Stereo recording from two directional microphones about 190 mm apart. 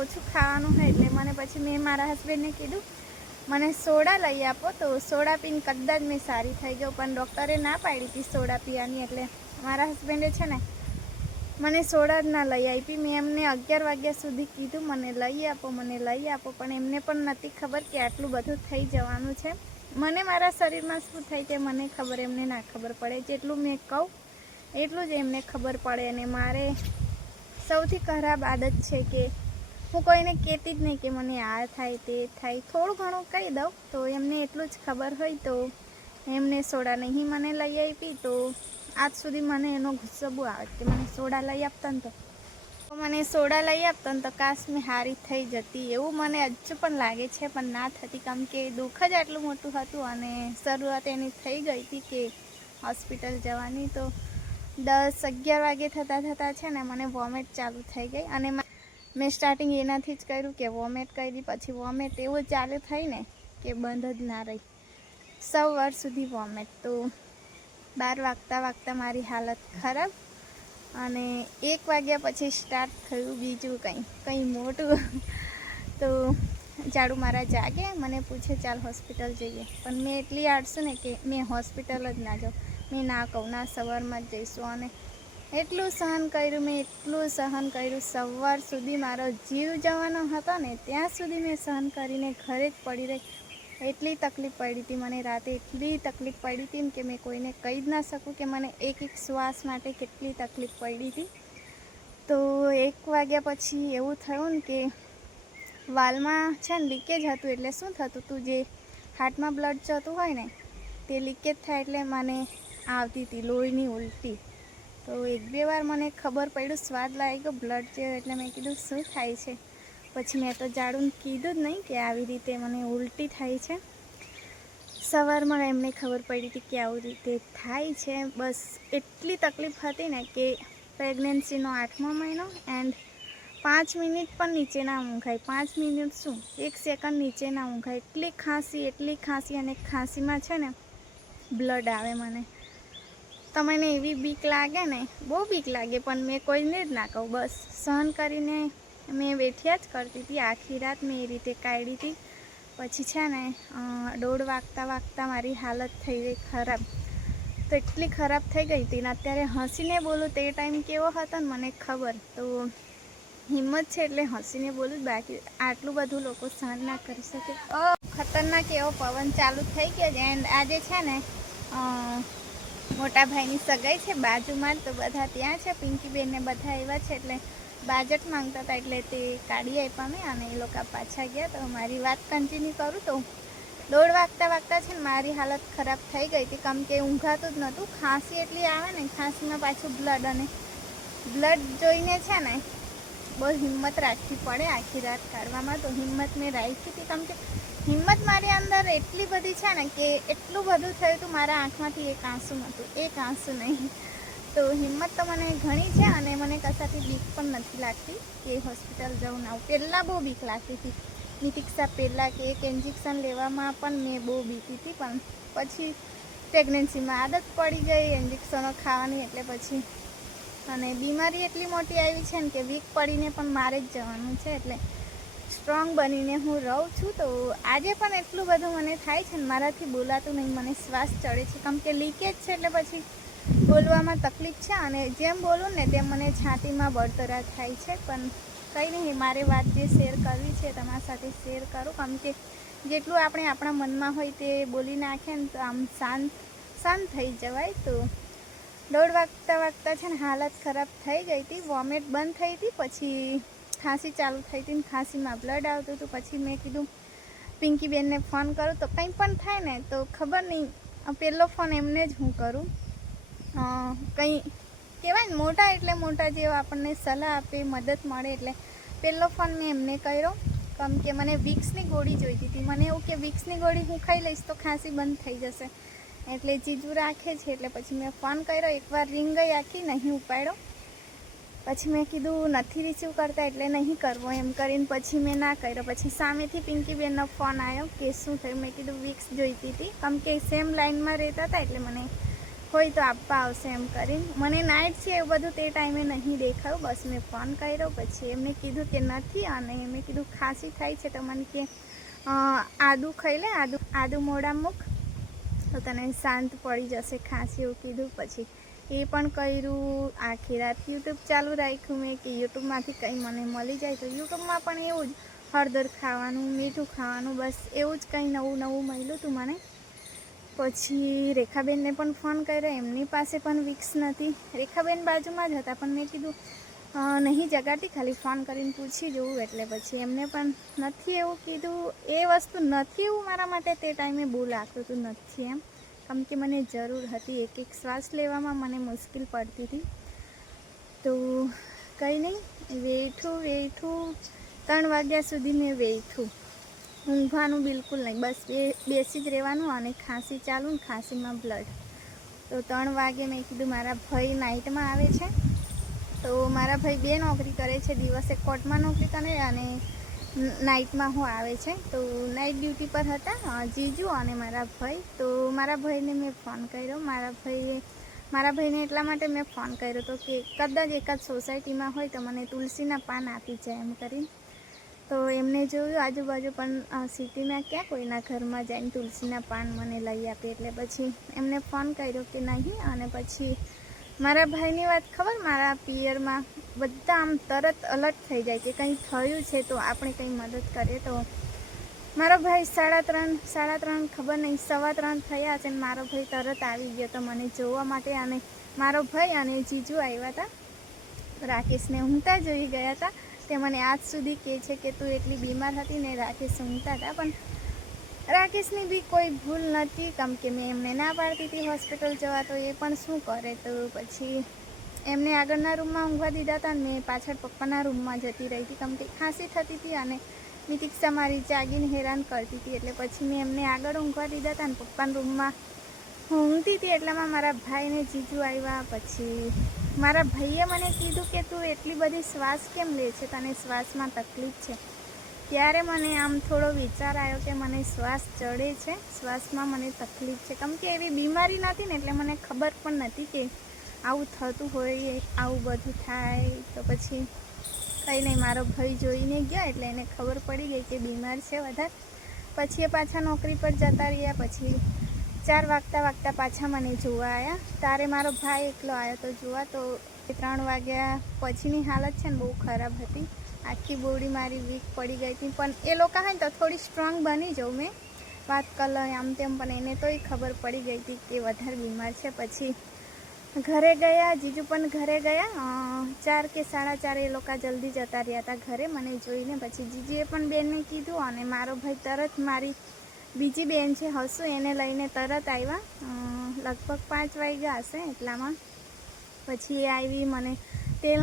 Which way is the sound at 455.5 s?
10° right (ahead or behind).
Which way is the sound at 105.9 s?
10° right (ahead or behind).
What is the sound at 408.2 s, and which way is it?
Speech, 15° right (ahead or behind).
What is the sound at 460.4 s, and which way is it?
Speech, 15° right (ahead or behind).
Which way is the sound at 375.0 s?
15° right (ahead or behind).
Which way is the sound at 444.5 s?
15° right (ahead or behind).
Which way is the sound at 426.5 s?
15° right (ahead or behind).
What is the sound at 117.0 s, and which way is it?
Speech, 10° right (ahead or behind).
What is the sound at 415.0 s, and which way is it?
Speech, 15° right (ahead or behind).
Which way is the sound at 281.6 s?
15° right (ahead or behind).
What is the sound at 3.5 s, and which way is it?
Speech, 15° right (ahead or behind).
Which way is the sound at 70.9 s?
10° right (ahead or behind).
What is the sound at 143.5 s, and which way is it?
Speech, 10° right (ahead or behind).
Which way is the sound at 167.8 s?
Centre (ahead or behind).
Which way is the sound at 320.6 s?
15° right (ahead or behind).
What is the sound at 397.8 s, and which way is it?
Speech, 10° right (ahead or behind).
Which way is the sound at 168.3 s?
15° right (ahead or behind).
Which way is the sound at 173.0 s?
10° right (ahead or behind).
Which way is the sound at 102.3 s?
15° right (ahead or behind).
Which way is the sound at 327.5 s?
15° right (ahead or behind).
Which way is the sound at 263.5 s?
15° right (ahead or behind).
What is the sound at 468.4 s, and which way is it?
Speech, 15° right (ahead or behind).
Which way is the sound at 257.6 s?
15° right (ahead or behind).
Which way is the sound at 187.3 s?
15° right (ahead or behind).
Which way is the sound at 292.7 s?
10° right (ahead or behind).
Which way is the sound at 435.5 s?
10° right (ahead or behind).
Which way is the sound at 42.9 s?
10° right (ahead or behind).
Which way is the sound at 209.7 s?
15° right (ahead or behind).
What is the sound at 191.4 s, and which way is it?
Speech, 15° right (ahead or behind).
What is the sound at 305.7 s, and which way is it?
Speech, 15° right (ahead or behind).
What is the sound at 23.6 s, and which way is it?
Speech, 10° right (ahead or behind).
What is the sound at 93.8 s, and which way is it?
Speech, 15° right (ahead or behind).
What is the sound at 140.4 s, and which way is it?
Speech, 15° right (ahead or behind).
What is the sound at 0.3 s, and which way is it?
Speech, 10° right (ahead or behind).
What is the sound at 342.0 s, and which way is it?
Speech, 15° right (ahead or behind).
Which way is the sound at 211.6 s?
15° right (ahead or behind).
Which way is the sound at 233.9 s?
15° right (ahead or behind).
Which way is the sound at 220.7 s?
15° right (ahead or behind).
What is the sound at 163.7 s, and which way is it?
Speech, 10° right (ahead or behind).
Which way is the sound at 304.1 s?
10° right (ahead or behind).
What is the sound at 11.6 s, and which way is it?
Speech, 15° right (ahead or behind).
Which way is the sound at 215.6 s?
15° right (ahead or behind).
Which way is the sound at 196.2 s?
10° right (ahead or behind).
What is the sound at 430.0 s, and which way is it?
Speech, 15° right (ahead or behind).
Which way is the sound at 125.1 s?
10° right (ahead or behind).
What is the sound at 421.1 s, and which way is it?
Speech, 15° right (ahead or behind).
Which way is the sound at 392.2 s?
15° right (ahead or behind).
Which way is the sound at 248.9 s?
15° right (ahead or behind).